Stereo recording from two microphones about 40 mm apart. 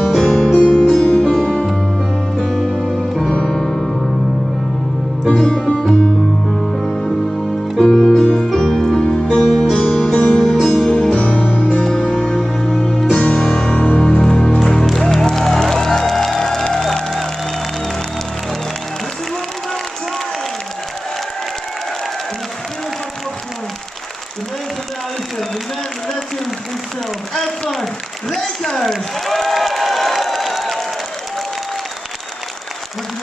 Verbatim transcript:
De mensen thuis, de man legend himself, Edward Rekers!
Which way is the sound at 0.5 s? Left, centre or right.
Left.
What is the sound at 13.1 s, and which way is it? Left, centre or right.
Music, left.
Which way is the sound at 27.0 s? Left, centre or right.
Centre.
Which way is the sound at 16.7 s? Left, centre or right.
Centre.